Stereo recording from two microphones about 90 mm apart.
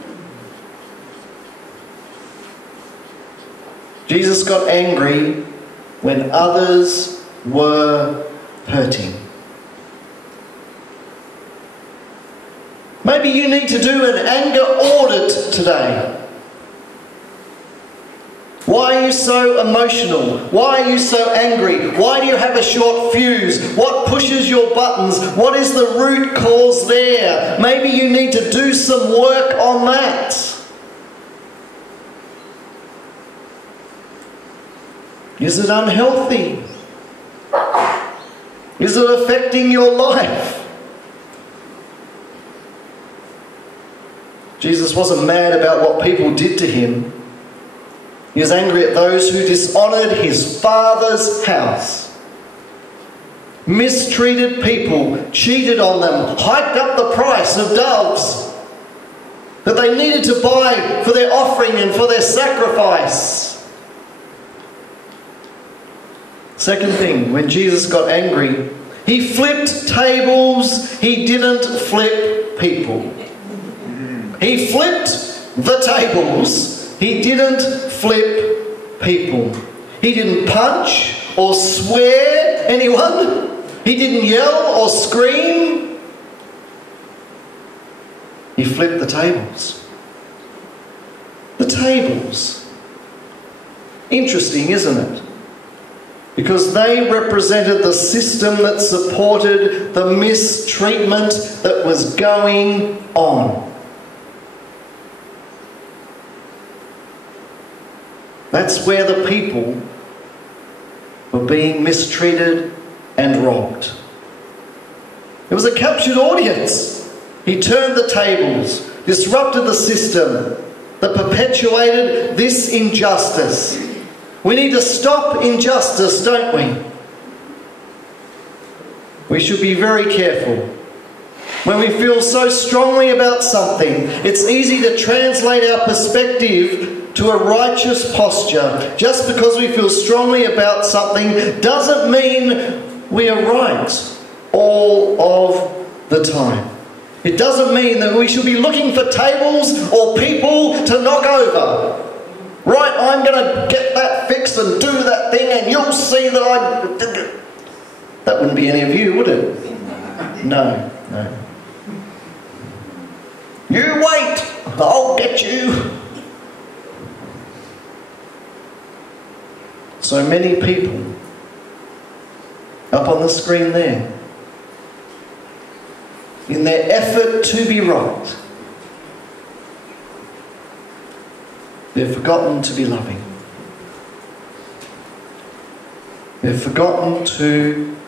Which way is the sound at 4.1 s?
25° left (ahead or behind).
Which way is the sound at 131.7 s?
25° left (ahead or behind).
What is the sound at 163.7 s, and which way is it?
A man's voice, 25° left (ahead or behind).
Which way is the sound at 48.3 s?
30° left (ahead or behind).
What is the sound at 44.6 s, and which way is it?
Speech, 25° left (ahead or behind).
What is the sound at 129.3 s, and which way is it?
Speech, 25° left (ahead or behind).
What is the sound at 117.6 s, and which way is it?
Speech, 25° left (ahead or behind).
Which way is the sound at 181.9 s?
30° left (ahead or behind).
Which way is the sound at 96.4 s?
30° left (ahead or behind).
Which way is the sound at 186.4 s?
30° left (ahead or behind).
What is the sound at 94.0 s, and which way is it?
A man's voice, 30° left (ahead or behind).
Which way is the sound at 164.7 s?
25° left (ahead or behind).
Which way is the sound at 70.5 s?
30° left (ahead or behind).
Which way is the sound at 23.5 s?
25° left (ahead or behind).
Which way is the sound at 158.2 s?
30° left (ahead or behind).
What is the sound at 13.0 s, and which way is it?
A man's voice, 30° left (ahead or behind).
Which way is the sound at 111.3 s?
25° left (ahead or behind).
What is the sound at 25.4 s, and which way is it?
Speech, 25° left (ahead or behind).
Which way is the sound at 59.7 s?
30° left (ahead or behind).